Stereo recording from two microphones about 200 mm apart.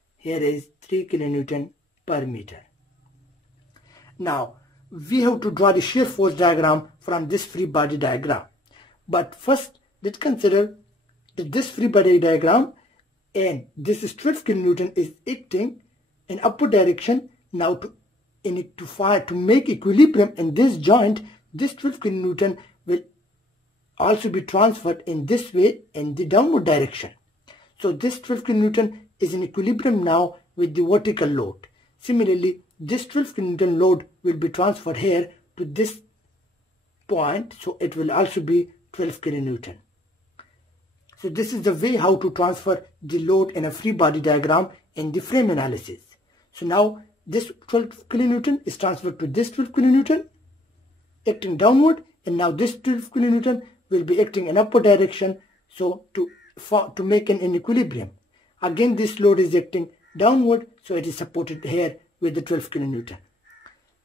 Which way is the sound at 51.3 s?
25° left (ahead or behind).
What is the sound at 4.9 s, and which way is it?
Speech, 20° left (ahead or behind).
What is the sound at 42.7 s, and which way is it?
Speech, 25° left (ahead or behind).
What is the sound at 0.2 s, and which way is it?
Speech, 30° left (ahead or behind).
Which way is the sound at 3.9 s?
15° left (ahead or behind).